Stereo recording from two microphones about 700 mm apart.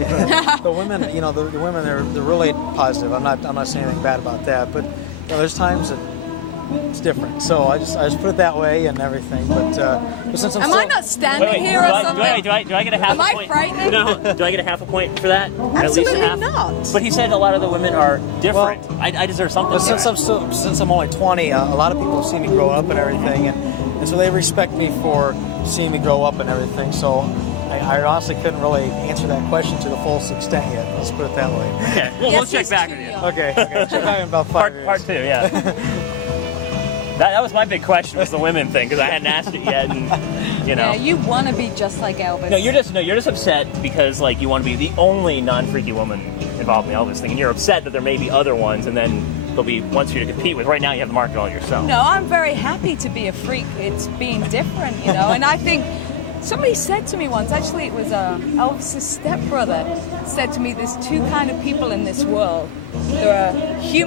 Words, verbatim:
The women, you know, the, the women, they're, they're really positive. I'm not I'm not saying anything bad about that, but you know, there's times that it's different. So I just I just put it that way and everything. But, uh, but since I'm Am so, I not standing wait, wait, here do or I, something? Do I, do, I, do I get a half Am a I point? Am I frightening? No. Do I get a half a point for that? Absolutely At least half? not. But he said a lot of the women are different. Well, I, I deserve something. But since I'm still, since I'm only twenty, uh, a lot of people see me grow up and everything, and, and so they respect me for seeing me grow up and everything. So I, I honestly couldn't really answer that question to the fullest extent yet. Let's put it that way. Okay. Well, we'll check back with you. Okay. Okay. Check back in about five part, years. Part two. Yeah. That, that was my big question, was the women thing, because I hadn't asked it yet, and you know. Yeah, you want to be just like Elvis. No, you're just no, you're just upset because like you want to be the only non-freaky woman involved in the Elvis thing, and you're upset that there may be other ones, and then there'll be ones for you to compete with. Right now, you have to market all yourself. No, I'm very happy to be a freak. It's being different, you know, and I think somebody said to me once, actually, it was uh, Elvis's stepbrother said to me, "There's two kind of people in this world. There are human."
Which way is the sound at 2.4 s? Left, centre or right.
Left.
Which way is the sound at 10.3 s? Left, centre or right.
Centre.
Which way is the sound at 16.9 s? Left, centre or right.
Centre.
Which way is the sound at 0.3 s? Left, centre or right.
Left.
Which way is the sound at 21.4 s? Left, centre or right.
Centre.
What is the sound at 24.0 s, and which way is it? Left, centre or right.
Speech, centre.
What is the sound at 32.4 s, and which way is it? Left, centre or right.
Speech, centre.